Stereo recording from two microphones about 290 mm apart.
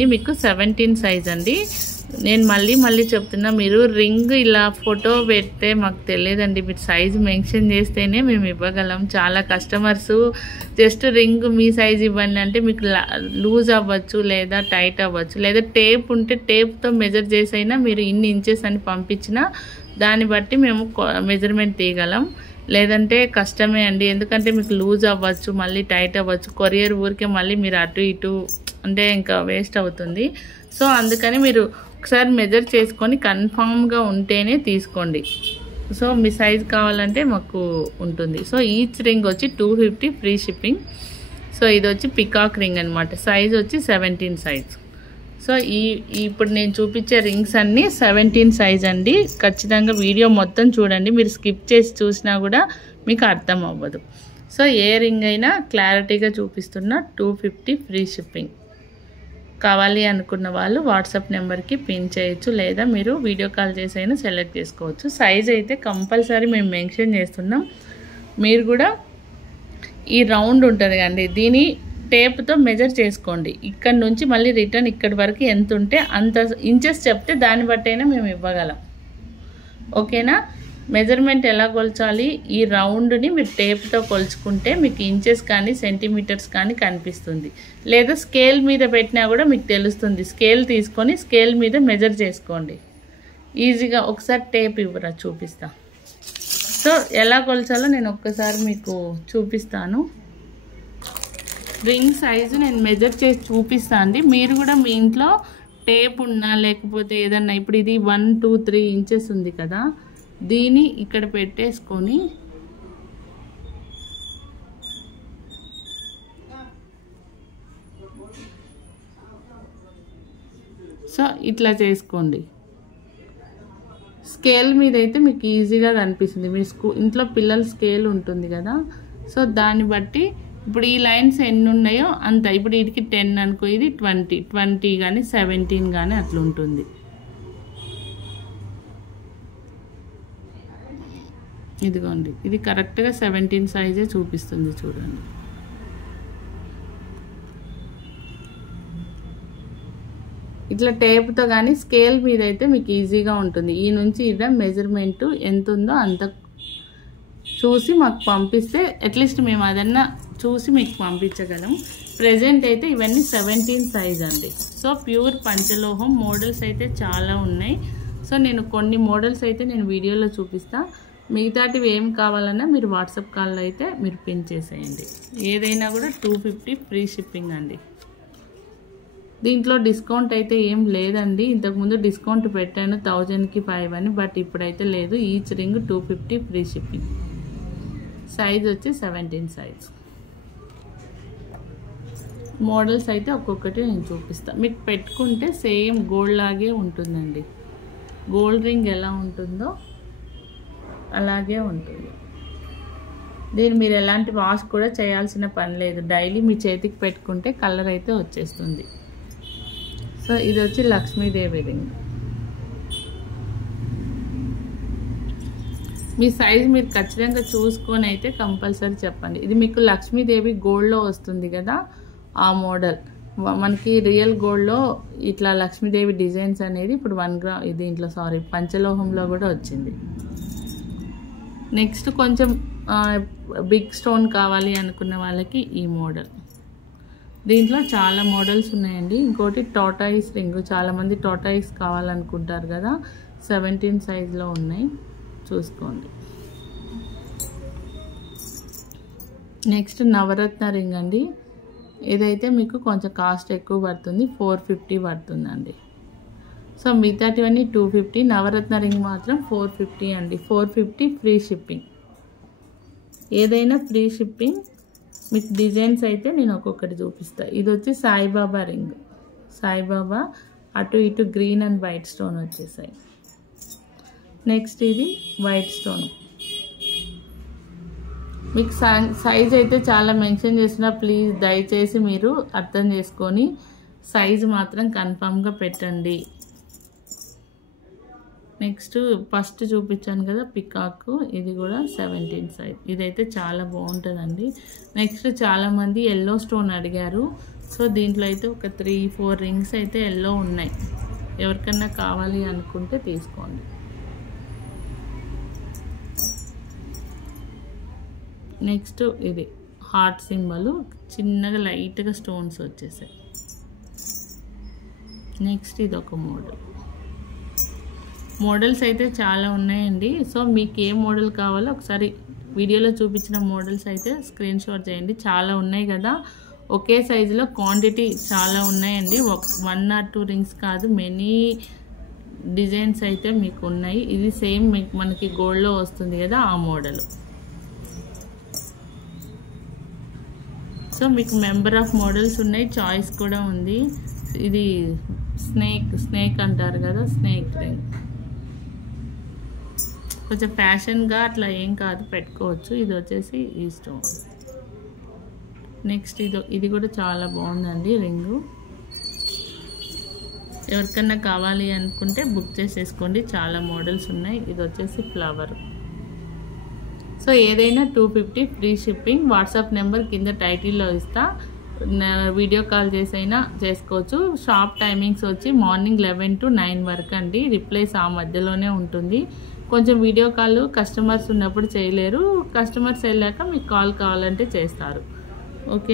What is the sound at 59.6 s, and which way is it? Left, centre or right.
A woman's voice, centre.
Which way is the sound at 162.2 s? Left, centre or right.
Centre.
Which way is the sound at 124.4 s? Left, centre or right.
Centre.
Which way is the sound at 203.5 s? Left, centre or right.
Centre.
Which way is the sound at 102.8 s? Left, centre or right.
Centre.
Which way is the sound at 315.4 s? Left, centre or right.
Left.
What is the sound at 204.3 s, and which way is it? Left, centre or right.
A woman's voice, centre.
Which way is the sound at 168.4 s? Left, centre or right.
Centre.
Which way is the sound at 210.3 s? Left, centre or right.
Centre.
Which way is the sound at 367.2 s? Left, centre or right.
Centre.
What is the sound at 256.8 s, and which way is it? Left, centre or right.
Speech, centre.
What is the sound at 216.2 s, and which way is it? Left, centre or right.
A woman's voice, centre.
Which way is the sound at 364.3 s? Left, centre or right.
Centre.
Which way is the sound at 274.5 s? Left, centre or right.
Centre.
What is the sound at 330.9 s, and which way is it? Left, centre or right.
A woman's voice, left.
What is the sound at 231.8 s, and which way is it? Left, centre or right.
A woman's voice, centre.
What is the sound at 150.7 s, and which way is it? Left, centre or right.
A woman's voice, centre.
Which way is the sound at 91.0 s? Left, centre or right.
Centre.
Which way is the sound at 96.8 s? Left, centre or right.
Centre.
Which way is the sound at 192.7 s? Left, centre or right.
Centre.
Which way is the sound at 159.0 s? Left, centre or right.
Centre.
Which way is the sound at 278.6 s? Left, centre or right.
Centre.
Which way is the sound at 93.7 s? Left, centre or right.
Right.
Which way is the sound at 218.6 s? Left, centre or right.
Centre.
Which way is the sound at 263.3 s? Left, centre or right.
Centre.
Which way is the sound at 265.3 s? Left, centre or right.
Centre.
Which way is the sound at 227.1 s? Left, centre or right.
Centre.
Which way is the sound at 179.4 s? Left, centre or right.
Centre.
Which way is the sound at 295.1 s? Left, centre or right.
Left.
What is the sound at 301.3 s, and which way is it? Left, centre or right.
Speech, centre.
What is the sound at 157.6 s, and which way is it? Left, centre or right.
Speech, left.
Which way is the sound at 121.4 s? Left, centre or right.
Left.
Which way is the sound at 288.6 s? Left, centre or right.
Left.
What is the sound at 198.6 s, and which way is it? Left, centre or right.
Speech, centre.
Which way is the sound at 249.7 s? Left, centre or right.
Centre.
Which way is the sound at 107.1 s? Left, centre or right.
Left.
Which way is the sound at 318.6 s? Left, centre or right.
Left.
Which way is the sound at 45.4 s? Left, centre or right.
Centre.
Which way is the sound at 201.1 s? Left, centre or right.
Centre.